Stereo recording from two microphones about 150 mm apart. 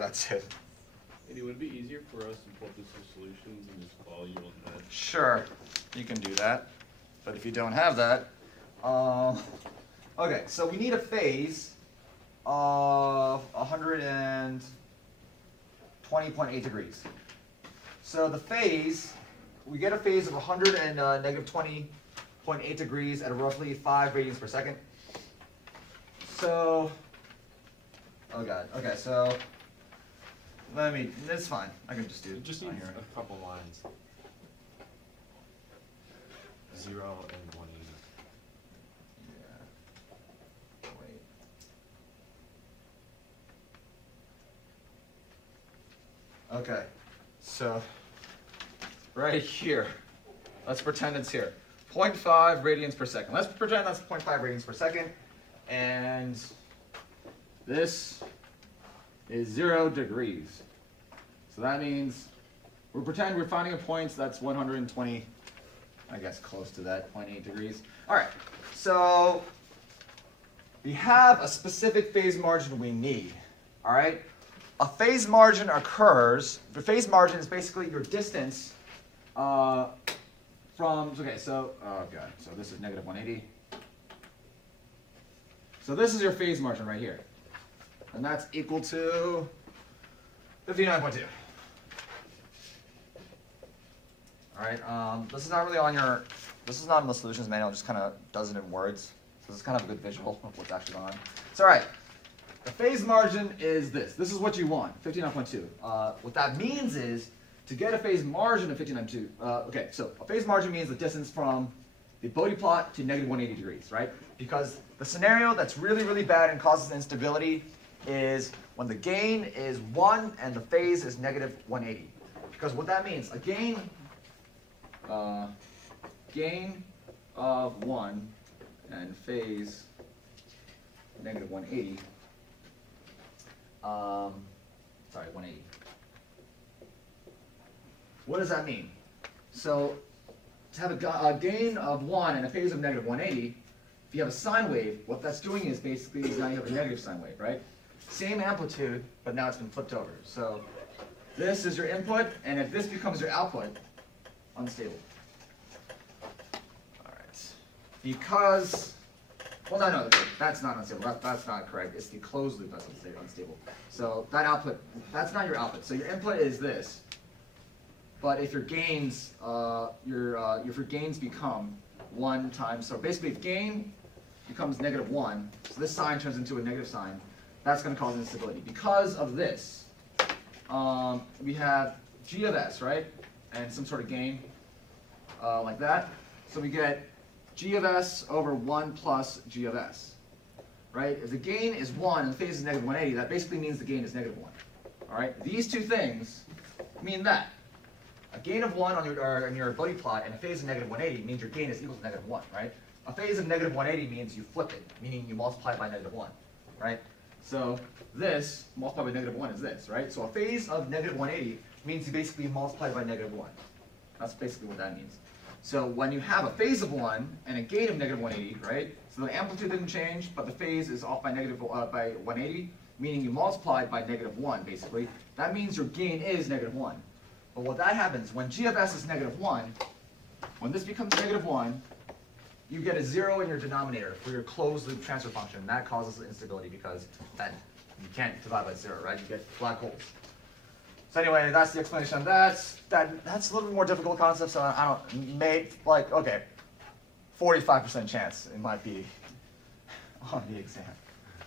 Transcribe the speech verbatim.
That's it. Andy, would it be easier for us to pull up Business Solutions and just call you on that? Sure, you can do that. But if you don't have that, uh, okay, so we need a phase of one hundred twenty point eight degrees. So the phase, we get a phase of one hundred and uh, negative twenty point eight degrees at roughly five radians per second. So, oh god, okay, so let me, it's fine. I can just do it. Just need here. a couple lines. Zero and one eighty. Yeah. Wait. Okay, so right here, let's pretend it's here. zero point five radians per second. Let's pretend that's zero point five radians per second. And this is zero degrees. So that means we'll pretend we're finding a point that's one hundred twenty, I guess close to that, zero point eight degrees. All right, so we have a specific phase margin we need. All right, a phase margin occurs, the phase margin is basically your distance uh, from, okay, so, oh god, so this is negative one eighty. So this is your phase margin right here. And that's equal to fifty-nine point two. All right, um, this is not really on your, this is not in the solutions manual, it just kind of does it in words. So this is kind of a good visual of what's actually going on. So all right, the phase margin is this. This is what you want, fifty-nine point two. Uh, what that means is, to get a phase margin of fifty-nine point two, uh, okay, so a phase margin means the distance from the Bode plot to negative one hundred eighty degrees, right? Because the scenario that's really, really bad and causes instability is when the gain is one and the phase is negative one hundred eighty. Because what that means, a gain, uh, gain of one and phase negative one hundred eighty, um, sorry, one hundred eighty. What does that mean? So to have a, a gain of one and a phase of negative one hundred eighty, if you have a sine wave, what that's doing is basically is now you have a negative sine wave, right? Same amplitude, but now it's been flipped over. So this is your input, and if this becomes your output, unstable. All right. Because, well, no, no, that's not unstable. That, that's not correct. It's the closed loop that's unstable. So that output, that's not your output. So your input is this. But if your gains, uh, your uh, if your gains become one times, so basically if gain becomes negative one, so this sign turns into a negative sign, that's going to cause instability. Because of this, um, we have G of S, right, and some sort of gain uh, like that. So we get G of S over one plus G of S, right? If the gain is one and the phase is negative one hundred eighty, that basically means the gain is negative one. All right, these two things mean that. A gain of one on your, or on your Bode plot and a phase of negative one hundred eighty means your gain is equal to negative one, right? A phase of negative one hundred eighty means you flip it, meaning you multiply it by negative one, right? So this multiplied by negative one is this, right? So a phase of negative one hundred eighty means you basically multiply it by negative one. That's basically what that means. So when you have a phase of one and a gain of negative one hundred eighty, right? So the amplitude didn't change, but the phase is off by negative uh, by one hundred eighty, meaning you multiply it by negative one, basically. That means your gain is negative one. But what that happens, when G of S is negative one, when this becomes negative one, you get a zero in your denominator for your closed loop transfer function. That causes instability because then you can't divide by zero, right? You get black holes. So anyway, that's the explanation of that. That that's a little bit more difficult concept, so I don't, made like, okay, forty-five percent chance it might be on the exam.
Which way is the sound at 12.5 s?
25° left (ahead or behind).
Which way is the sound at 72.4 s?
35° left (ahead or behind).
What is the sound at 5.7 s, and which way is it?
Speech, 5° left (ahead or behind).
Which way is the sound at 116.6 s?
30° left (ahead or behind).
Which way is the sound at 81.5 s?
15° left (ahead or behind).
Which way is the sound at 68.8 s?
15° left (ahead or behind).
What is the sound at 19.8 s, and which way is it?
Speech, 30° left (ahead or behind).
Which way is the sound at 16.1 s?
25° left (ahead or behind).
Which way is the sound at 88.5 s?
10° left (ahead or behind).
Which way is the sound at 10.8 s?
20° left (ahead or behind).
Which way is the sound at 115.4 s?
15° left (ahead or behind).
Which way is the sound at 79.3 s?
15° left (ahead or behind).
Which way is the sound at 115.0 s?
5° left (ahead or behind).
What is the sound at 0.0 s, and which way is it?
Speech, 5° left (ahead or behind).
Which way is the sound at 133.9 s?
10° left (ahead or behind).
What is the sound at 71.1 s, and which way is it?
Speech, 40° left (ahead or behind).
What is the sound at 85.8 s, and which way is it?
Speech, 5° left (ahead or behind).